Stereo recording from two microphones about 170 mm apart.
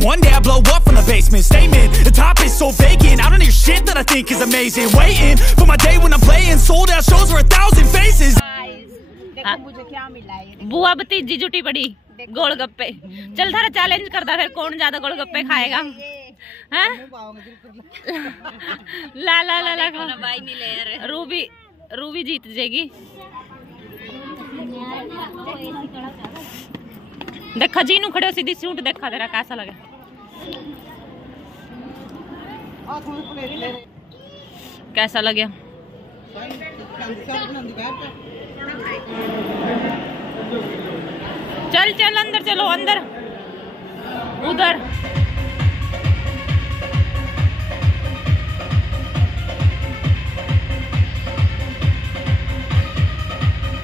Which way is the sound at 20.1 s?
35° right (ahead or behind).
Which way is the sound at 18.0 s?
10° right (ahead or behind).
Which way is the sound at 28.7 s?
5° right (ahead or behind).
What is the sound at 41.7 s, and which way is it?
A woman's voice, centre (ahead or behind).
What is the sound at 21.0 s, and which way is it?
A woman's voice, 5° right (ahead or behind).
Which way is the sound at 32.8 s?
5° right (ahead or behind).